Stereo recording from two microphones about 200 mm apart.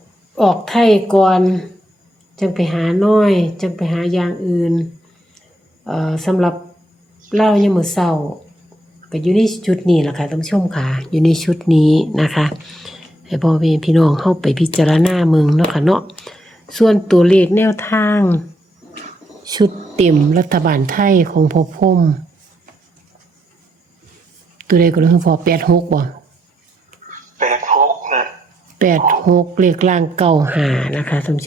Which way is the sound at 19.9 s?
40° right (ahead or behind).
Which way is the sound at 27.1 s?
40° right (ahead or behind).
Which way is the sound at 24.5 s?
45° right (ahead or behind).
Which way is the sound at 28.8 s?
40° right (ahead or behind).